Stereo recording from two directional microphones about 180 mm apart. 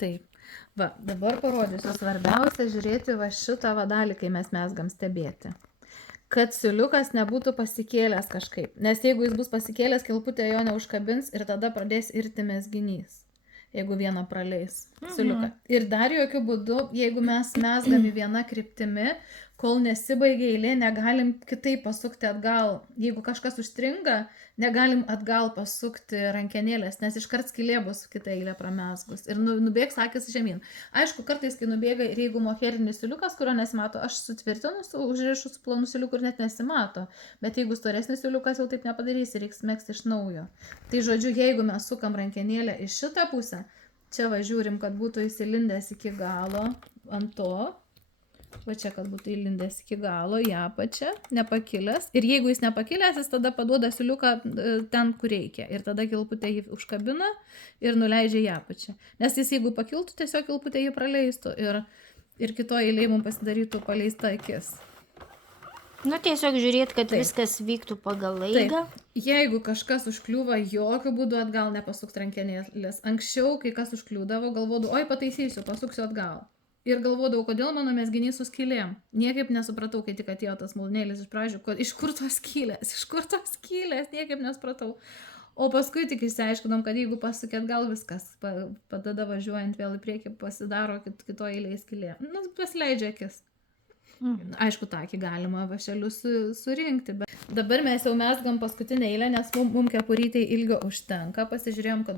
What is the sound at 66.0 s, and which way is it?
A woman's voice, 5° right (ahead or behind).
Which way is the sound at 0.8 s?
60° left (ahead or behind).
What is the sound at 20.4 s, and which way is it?
Speech, 35° left (ahead or behind).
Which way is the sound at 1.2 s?
40° left (ahead or behind).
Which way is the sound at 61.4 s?
50° left (ahead or behind).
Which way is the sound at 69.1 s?
55° left (ahead or behind).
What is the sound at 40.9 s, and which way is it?
A woman's voice, 35° left (ahead or behind).